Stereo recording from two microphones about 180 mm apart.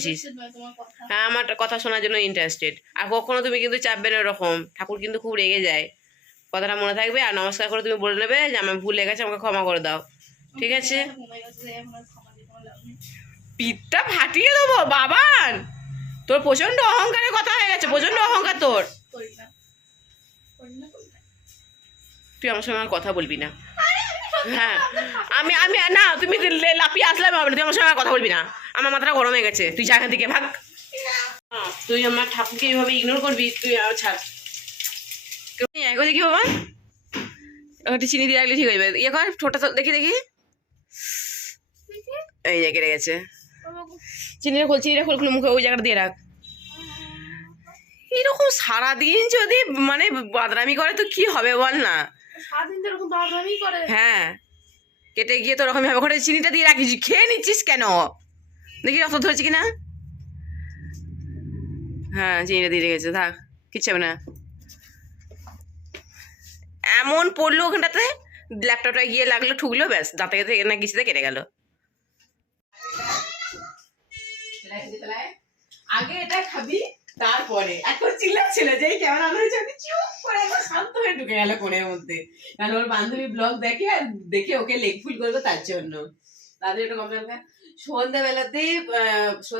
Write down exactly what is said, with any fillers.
হ্যাঁ আমার কথা শোনার জন্য ইন্টারেস্টেড। আর কখনো তুমি কিন্তু চাপবে না এরকম, ঠাকুর কিন্তু খুব রেগে যায়। কথাটা মনে থাকবে। আর নমস্কার করে তুমি বলে নেবে যে আমার ভুল লেগেছে, আমাকে ক্ষমা করে দাও, ঠিক আছে? পিঠটা ফাটিয়ে দেবো বাবান, তোর প্রচন্ড অহংকারের কথা হয়ে গেছে, প্রচন্ড অহংকার তোর। তুই আমার সঙ্গে কথা বলবি না। হ্যাঁ আমি আমি না তুমি লাপিয়ে আসলাম হবে না, তুই আমার সঙ্গে কথা বলবি না। আমার মাথাটা গরম হয়ে গেছে, তুই যা এখান থেকে ভাগ। তুই আমার ঠাকুরকে এইভাবে ইগনোর করবি, তুই ছাড়। এখন দেখি বাবা, একটু চিনি দিয়ে রাখলে ঠিক হয়ে যাবে। ইয়ে কর ঠোঁটটা দেখি দেখি, এই যে কেটে গেছে। চিনিটা খোল, চিনিটা খোল, খুলে মুখে ওই জায়গাটা দিয়ে রাখ। এরকম সারাদিন যদি মানে বাদরামি করে তো কি হবে বল না? হ্যাঁ কেটে গিয়ে তো ওরকম ভাবে চিনিটা দিয়ে রাখিস, খেয়ে নিচ্ছিস কেন? দেখি রক্ত ধরেছে কিনা। হ্যাঁ চিনিটা দিয়ে রেখেছে, থাক কিচ্ছু হবে না। এমন পড়লো ওখানটাতে, ল্যাপটপটা গিয়ে লাগলো, ঠুকলো, ব্যাস দাঁতে থেকে না কিছুতে কেটে গেল। আগে এটা খাবি তারপরে এত চিল্লাচ্ছিল, যেই ক্যামেরা অন হয়েছে চুপ করে একবার শান্ত হয়ে ঢুকে গেল কোণের মধ্যে। কারণ ওর বান্ধবী ব্লগ দেখে আর দেখে ওকে লেগ ফুল করবো তার জন্য। তাদের একটু কমপ্লেন, সন্ধ্যাবেলাতে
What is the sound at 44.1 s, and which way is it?
Speech, 40° right (ahead or behind).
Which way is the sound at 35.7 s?
30° right (ahead or behind).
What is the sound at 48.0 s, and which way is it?
A woman's voice, 25° right (ahead or behind).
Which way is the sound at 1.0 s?
Centre (ahead or behind).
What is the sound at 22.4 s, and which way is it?
A woman's voice, centre (ahead or behind).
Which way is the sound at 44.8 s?
55° right (ahead or behind).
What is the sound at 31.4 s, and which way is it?
Sizzle, centre (ahead or behind).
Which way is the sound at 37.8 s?
35° right (ahead or behind).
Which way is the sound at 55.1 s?
15° right (ahead or behind).